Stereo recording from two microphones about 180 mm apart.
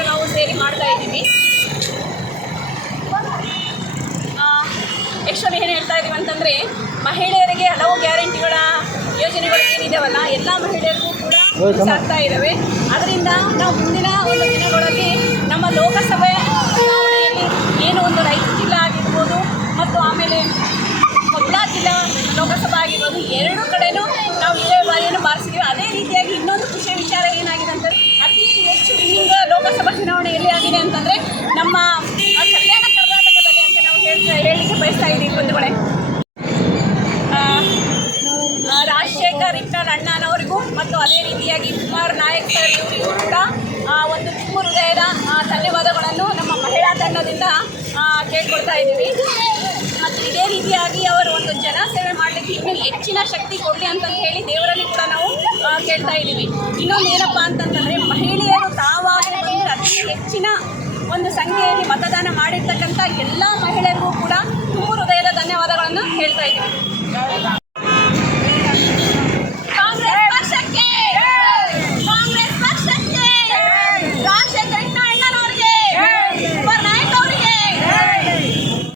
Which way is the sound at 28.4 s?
20° left (ahead or behind).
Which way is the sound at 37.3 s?
5° left (ahead or behind).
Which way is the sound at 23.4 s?
Centre (ahead or behind).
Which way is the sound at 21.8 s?
35° left (ahead or behind).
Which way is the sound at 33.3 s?
30° left (ahead or behind).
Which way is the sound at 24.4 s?
Centre (ahead or behind).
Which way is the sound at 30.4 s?
Centre (ahead or behind).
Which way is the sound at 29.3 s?
5° left (ahead or behind).